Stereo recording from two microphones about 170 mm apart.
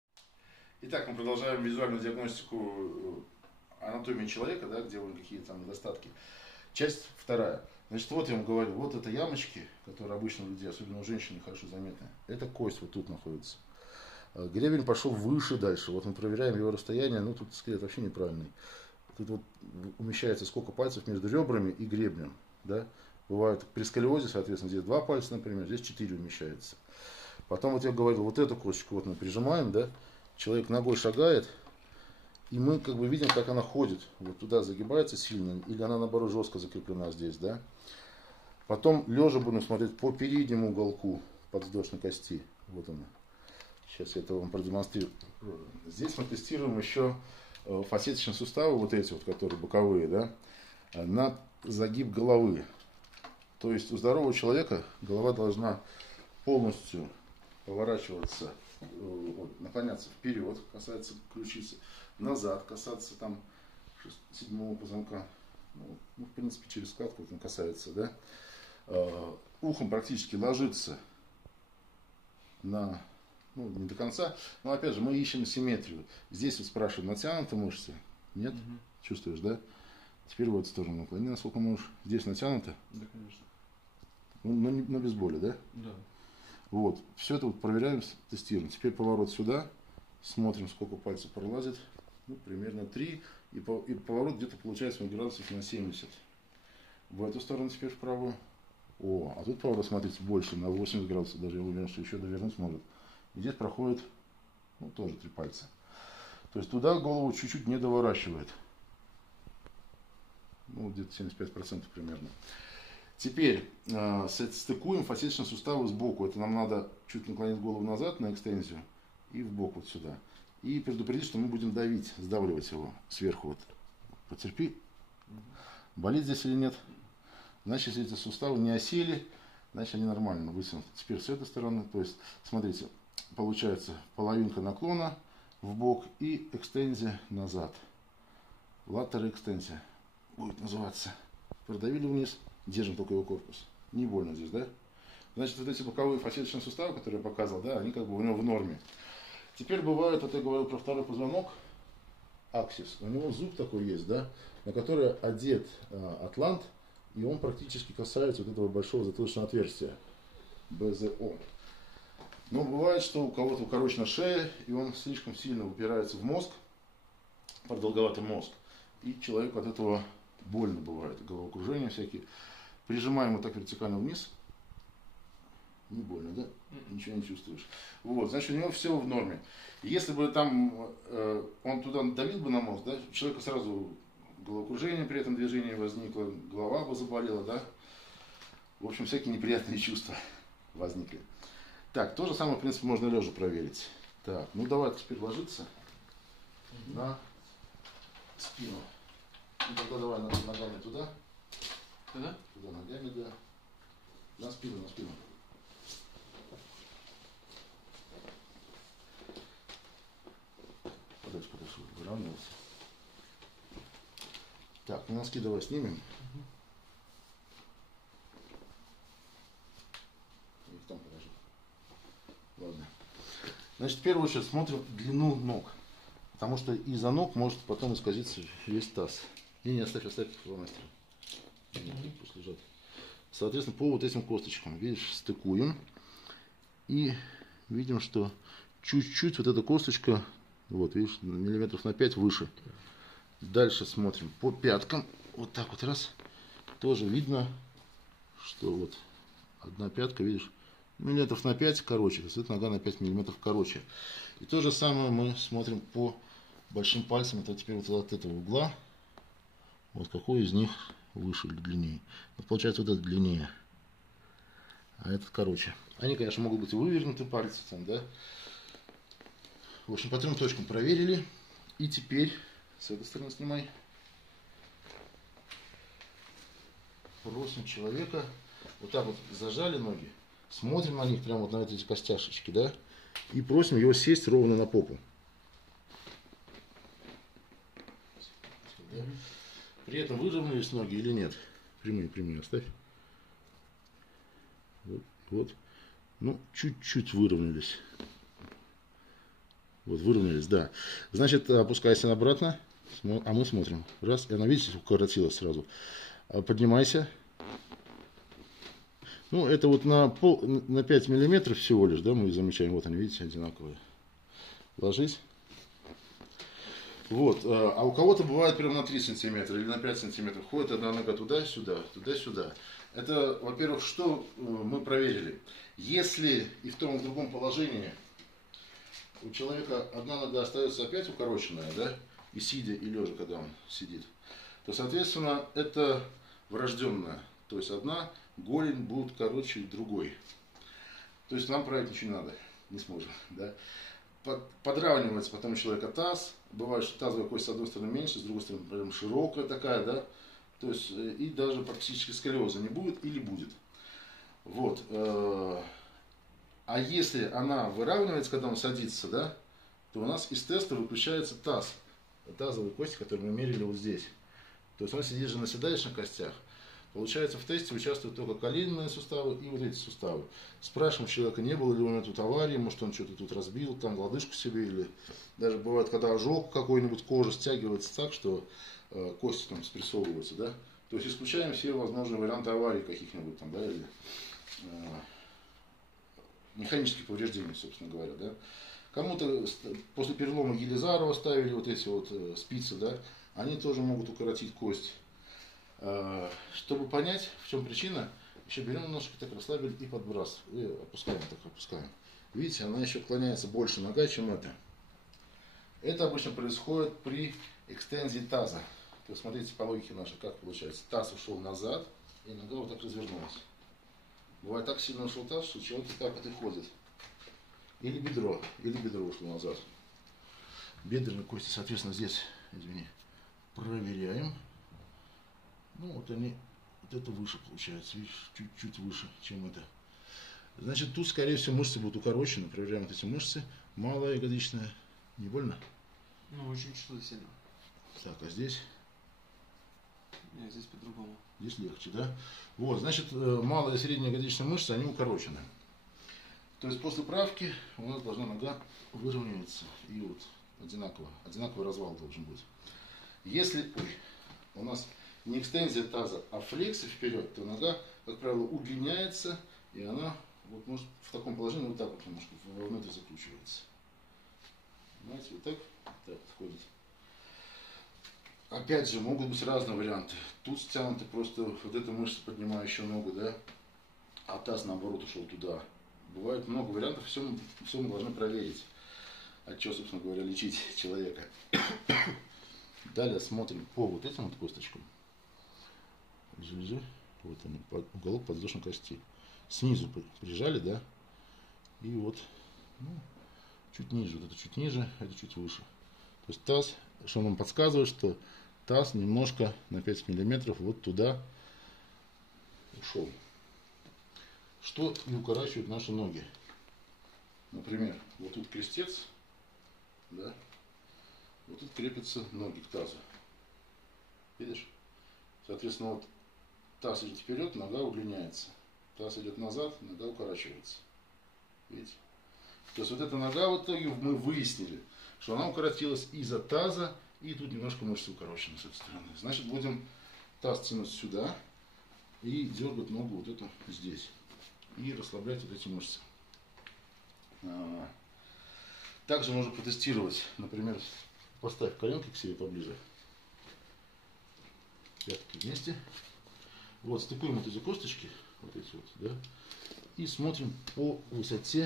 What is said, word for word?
Итак, мы продолжаем визуальную диагностику анатомии человека, да, где были какие-то там недостатки. Часть вторая. Значит, вот я вам говорю, вот это ямочки, которые обычно у людей, особенно у женщин, хорошо заметны. Это кость вот тут находится. Гребень пошел выше дальше. Вот мы проверяем его расстояние, ну тут скелет вообще неправильный. Тут вот умещается сколько пальцев между ребрами и гребнем. Да? Бывает при сколиозе, соответственно, здесь два пальца, например, здесь четыре умещается. Потом вот я говорил, вот эту косточку вот мы прижимаем, да? Человек ногой шагает, и мы как бы видим, как она ходит. Вот туда загибается сильно, или она наоборот жестко закреплена здесь, да? Потом лежа будем смотреть по переднему уголку подвздошной кости. Вот она. Сейчас я это вам продемонстрирую. Здесь мы тестируем еще фасеточные суставы, вот эти вот, которые боковые, да, на загиб головы. То есть у здорового человека голова должна полностью поворачиваться, наклоняться вперед, касается ключицы, назад касаться там седьмого позвонка, ну, в принципе через складку он касается, да, ухом практически ложится на, ну, не до конца, но опять же мы ищем симметрию. Здесь вот спрашиваем, натянуты мышцы? Нет? Угу. Чувствуешь, да? Теперь в эту сторону наклони, насколько можешь. Здесь натянуто? Да, конечно. Ну, но, но без боли, да? Да. Вот, все это вот проверяем, тестируем. Теперь поворот сюда, смотрим, сколько пальцев пролазит, ну, примерно три, и, по, и поворот где-то получается градусов на семьдесят. В эту сторону теперь в правую. О, а тут поворот, смотрите, больше, на восемьдесят градусов, даже я уверен, что еще довернуть может. И здесь проходит, ну, тоже три пальца. То есть туда голову чуть-чуть не доворачивает. Ну, где-то семьдесят пять процентов примерно. Теперь э, стыкуем фасеточные суставы сбоку. Это нам надо чуть наклонить голову назад на экстензию и вбок вот сюда. И предупредить, что мы будем давить, сдавливать его сверху. Вот. Потерпи. Болит здесь или нет? Значит, если эти суставы не осели, значит они нормально вытянуты. Теперь с этой стороны. То есть, смотрите, получается половинка наклона вбок и экстензия назад. Латер экстензия будет называться. Продавили вниз. Держим только его корпус. Не больно здесь, да? Значит, вот эти боковые фасеточные суставы, которые я показывал, да, они как бы у него в норме. Теперь бывает, вот я говорил про второй позвонок, аксис. У него зуб такой есть, да, на который одет э, атлант, и он практически касается вот этого большого затылочного отверстия. бэ зэ о. Но бывает, что у кого-то укорочена шея, и он слишком сильно упирается в мозг, продолговатый мозг, и человеку от этого больно бывает, головокружение всякие. Прижимаем вот так вертикально вниз. Не больно, да? Ничего не чувствуешь. Вот, значит, у него все в норме. Если бы там э, он туда давил бы на мозг, да, у человека сразу головокружение при этом движении возникло, голова бы заболела, да. В общем, всякие неприятные чувства возникли. Так, то же самое, в принципе, можно лежа проверить. Так, ну давай теперь ложиться на спину. Ну, тогда давай ногами туда. Туда? Туда ногами, да. На спину, на спину. Подальше, подальше, выравнивался. Так, ну носки давай снимем. Угу. Их там положи. Ладно. Значит, в первую очередь смотрим длину ног. Потому что из-за ног может потом исказиться весь таз. Не, не, оставь, оставь фломастер. Mm-hmm. Пусть лежат. Соответственно, по вот этим косточкам, видишь, стыкуем. И видим, что чуть-чуть вот эта косточка, вот, видишь, миллиметров на пять выше. Дальше смотрим по пяткам. Вот так вот раз. Тоже видно, что вот одна пятка, видишь, миллиметров на пять короче. То есть эта нога на пять миллиметров короче. И то же самое мы смотрим по большим пальцам. Это теперь вот от этого угла. Вот какой из них выше или длиннее. Вот получается вот этот длиннее, а этот короче. Они, конечно, могут быть и вывернуты пальцы там, да. В общем, по трем точкам проверили. И теперь с этой стороны снимай. Просим человека. Вот так вот зажали ноги. Смотрим на них, прямо вот на эти костяшечки, да. И просим его сесть ровно на попу. При этом выровнялись ноги или нет? Прямые, прямые оставь. Вот, вот. Ну, чуть-чуть выровнялись. Вот, выровнялись, да. Значит, опускайся обратно, а мы смотрим. Раз, и она, видите, укоротилась сразу. Поднимайся. Ну, это вот на, пол, на пять миллиметров всего лишь, да, мы замечаем. Вот они, видите, одинаковые. Ложись. Вот. А у кого-то бывает прямо на три сантиметра или на пять сантиметров. Ходит одна нога туда-сюда, туда-сюда. Это, во-первых, что мы проверили. Если и в том и в другом положении у человека одна нога остается опять укороченная, да, и сидя, и лежа, когда он сидит, то, соответственно, это врожденное. То есть одна голень будет короче другой. То есть нам править ничего не надо, не сможем. Да? Подравнивается потом у человека таз. Бывает, что тазовая кость с одной стороны меньше, с другой стороны прям широкая такая, да. То есть и даже практически сколиоза не будет или будет. Вот. А если она выравнивается, когда он садится, да, то у нас из теста выключается таз. Тазовые кости, которые мы мерили вот здесь. То есть он сидит же на седалищных костях. Получается, в тесте участвуют только коленные суставы и вот эти суставы. Спрашиваем человека, не было ли у него тут аварии, может он что-то тут разбил, там лодыжку себе, или даже бывает, когда ожог какой-нибудь, кожа стягивается так, что э, кости там спрессовываются, да. То есть исключаем все возможные варианты аварий каких-нибудь там, да, или э, механических повреждений, собственно говоря, да. Кому-то после перелома Елизарова ставили вот эти вот э, спицы, да, они тоже могут укоротить кость. Чтобы понять, в чем причина, еще берем немножко, так расслабили и подбрасываем. И опускаем, так опускаем. Видите, она еще клоняется больше нога, чем это. Это обычно происходит при экстензии таза. То есть, смотрите, по логике нашей, как получается. Таз ушел назад, и нога вот так развернулась. Бывает, так сильно ушел таз, что человек так вот и ходит. Или бедро, или бедро ушло назад. Бедренные кости, соответственно, здесь, извини, проверяем. Ну, вот они, вот это выше получается, видишь, чуть-чуть выше, чем это. Значит, тут, скорее всего, мышцы будут укорочены. Проверяем вот эти мышцы. Малая ягодичная. Не больно? Ну, очень что-то сильно. Так, а здесь? Нет, здесь по-другому. Здесь легче, да? Вот, значит, малая и средняя ягодичная мышцы, они укорочены. То есть, после правки у нас должна нога выровняться. И вот одинаково, одинаковый развал должен быть. Если ой, у нас не экстензия таза, а флексия вперед, то нога, как правило, удлиняется, и она вот может в таком положении вот так вот немножко вовнутрь закручивается. Знаете, вот так, так входит. Опять же, могут быть разные варианты. Тут стянуты просто вот эта мышца, поднимающая ногу, да, а таз наоборот ушел туда. Бывает много вариантов, все, все мы должны проверить. От чего, собственно говоря, лечить человека. Далее смотрим по вот этим вот косточкам. Вот они, уголок подвздошной кости. Снизу прижали, да? И вот, ну, чуть ниже, вот это чуть ниже, это чуть выше. То есть таз, что нам подсказывает, что таз немножко на пять миллиметров вот туда ушел. Что и укорачивает наши ноги. Например, вот тут крестец, да? Вот тут крепятся ноги к тазу. Видишь? Соответственно, вот таз идет вперед, нога удлиняется. Таз идет назад, нога укорачивается. Видите? То есть вот эта нога в итоге мы выяснили, что она укоротилась из-за таза, и тут немножко мышцы укорочены с этой стороны. Значит, будем таз тянуть сюда и дергать ногу вот эту здесь. И расслаблять вот эти мышцы. Также можно протестировать, например, поставь коленки к себе поближе. Пятки вместе. Вот, стыкуем вот эти косточки, вот эти вот, да, и смотрим по высоте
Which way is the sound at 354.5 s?
10° left (ahead or behind).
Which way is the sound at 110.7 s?
25° right (ahead or behind).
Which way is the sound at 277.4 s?
15° left (ahead or behind).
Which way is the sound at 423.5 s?
35° left (ahead or behind).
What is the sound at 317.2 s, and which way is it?
Speech, 40° left (ahead or behind).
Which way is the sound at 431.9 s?
55° left (ahead or behind).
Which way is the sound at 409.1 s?
10° left (ahead or behind).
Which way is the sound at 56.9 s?
15° right (ahead or behind).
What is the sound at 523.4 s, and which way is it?
Speech, 5° left (ahead or behind).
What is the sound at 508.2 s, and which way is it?
Speech, 15° left (ahead or behind).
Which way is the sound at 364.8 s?
10° right (ahead or behind).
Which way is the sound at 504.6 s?
35° left (ahead or behind).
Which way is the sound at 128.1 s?
30° right (ahead or behind).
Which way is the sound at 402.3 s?
60° left (ahead or behind).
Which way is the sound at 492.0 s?
40° left (ahead or behind).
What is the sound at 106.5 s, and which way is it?
Speech, 20° right (ahead or behind).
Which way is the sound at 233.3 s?
10° right (ahead or behind).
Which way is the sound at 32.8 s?
30° right (ahead or behind).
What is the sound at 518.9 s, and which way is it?
Speech, 20° left (ahead or behind).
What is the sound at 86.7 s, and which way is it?
Speech, 30° right (ahead or behind).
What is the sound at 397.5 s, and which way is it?
Speech, centre (ahead or behind).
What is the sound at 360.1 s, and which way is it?
Speech, 15° left (ahead or behind).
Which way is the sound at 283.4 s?
65° left (ahead or behind).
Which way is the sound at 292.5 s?
90° left.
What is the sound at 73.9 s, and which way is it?
Speech, 25° right (ahead or behind).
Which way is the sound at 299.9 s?
55° left (ahead or behind).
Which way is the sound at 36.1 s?
15° right (ahead or behind).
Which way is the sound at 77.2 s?
Centre (ahead or behind).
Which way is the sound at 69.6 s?
25° right (ahead or behind).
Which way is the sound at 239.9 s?
15° right (ahead or behind).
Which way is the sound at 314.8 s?
35° left (ahead or behind).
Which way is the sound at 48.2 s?
30° right (ahead or behind).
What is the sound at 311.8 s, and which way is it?
Speech, 45° left (ahead or behind).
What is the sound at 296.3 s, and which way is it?
Speech, 50° left (ahead or behind).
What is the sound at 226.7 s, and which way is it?
Speech, 5° right (ahead or behind).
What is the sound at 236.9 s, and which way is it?
Speech, 10° right (ahead or behind).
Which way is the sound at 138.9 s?
15° right (ahead or behind).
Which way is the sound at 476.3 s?
10° left (ahead or behind).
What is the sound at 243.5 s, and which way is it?
Speech, 30° right (ahead or behind).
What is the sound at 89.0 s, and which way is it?
Speech, 40° right (ahead or behind).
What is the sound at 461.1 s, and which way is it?
Speech, 15° left (ahead or behind).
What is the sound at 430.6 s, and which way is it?
Speech, 50° left (ahead or behind).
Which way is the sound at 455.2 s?
15° left (ahead or behind).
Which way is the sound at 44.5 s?
5° right (ahead or behind).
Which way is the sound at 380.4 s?
20° left (ahead or behind).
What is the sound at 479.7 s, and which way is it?
Speech, 15° left (ahead or behind).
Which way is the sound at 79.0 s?
30° right (ahead or behind).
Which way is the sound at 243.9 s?
15° right (ahead or behind).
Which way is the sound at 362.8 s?
10° left (ahead or behind).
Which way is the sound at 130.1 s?
25° right (ahead or behind).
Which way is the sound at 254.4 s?
45° left (ahead or behind).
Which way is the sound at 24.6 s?
20° right (ahead or behind).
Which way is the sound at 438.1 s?
50° left (ahead or behind).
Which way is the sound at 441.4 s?
40° left (ahead or behind).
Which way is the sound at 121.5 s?
15° right (ahead or behind).